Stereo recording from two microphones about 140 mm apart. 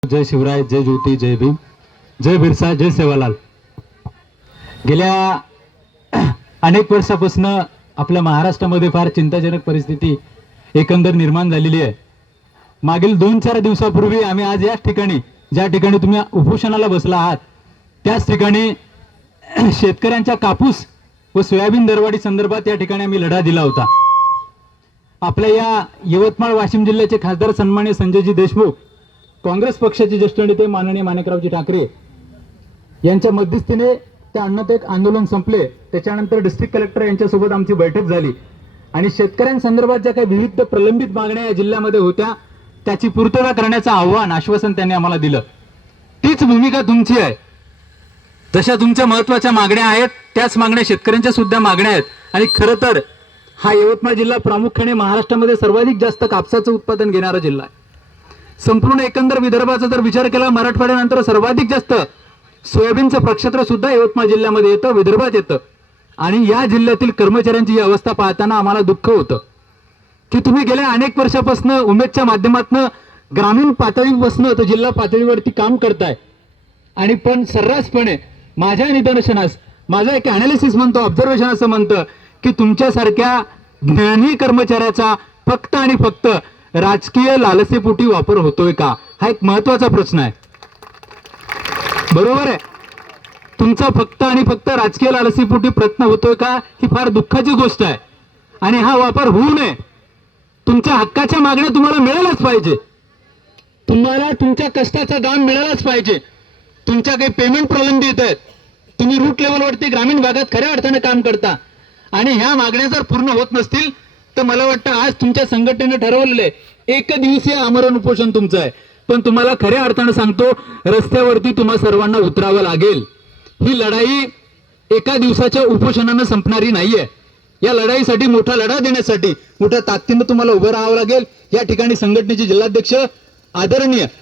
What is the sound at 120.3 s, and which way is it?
A man's voice, 25° right (ahead or behind).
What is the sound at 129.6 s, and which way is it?
A man's voice, 20° right (ahead or behind).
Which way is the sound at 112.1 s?
40° right (ahead or behind).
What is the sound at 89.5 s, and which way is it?
Speech, 10° right (ahead or behind).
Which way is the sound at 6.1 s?
5° right (ahead or behind).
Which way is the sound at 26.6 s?
5° right (ahead or behind).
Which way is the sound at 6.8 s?
15° left (ahead or behind).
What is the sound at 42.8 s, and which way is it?
Speech, 15° right (ahead or behind).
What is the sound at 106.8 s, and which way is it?
Speech, 40° right (ahead or behind).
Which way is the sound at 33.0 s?
40° right (ahead or behind).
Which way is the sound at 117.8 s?
25° right (ahead or behind).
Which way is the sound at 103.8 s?
40° right (ahead or behind).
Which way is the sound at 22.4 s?
20° left (ahead or behind).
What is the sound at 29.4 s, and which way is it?
A man's voice, 35° right (ahead or behind).